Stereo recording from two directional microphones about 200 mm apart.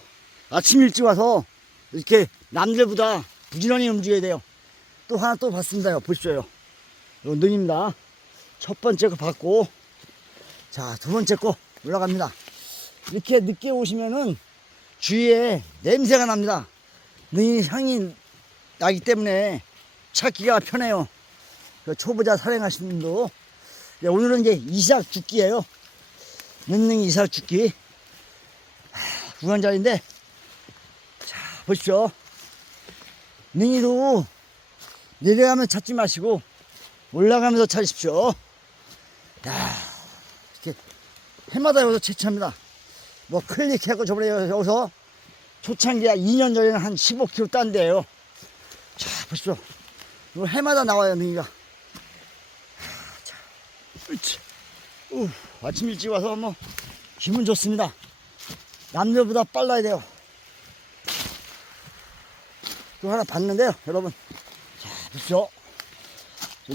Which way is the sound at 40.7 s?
20° right (ahead or behind).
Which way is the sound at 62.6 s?
15° right (ahead or behind).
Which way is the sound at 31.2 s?
10° right (ahead or behind).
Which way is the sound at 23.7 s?
5° right (ahead or behind).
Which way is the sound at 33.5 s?
10° right (ahead or behind).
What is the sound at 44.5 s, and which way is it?
Speech, 20° right (ahead or behind).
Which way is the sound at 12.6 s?
25° right (ahead or behind).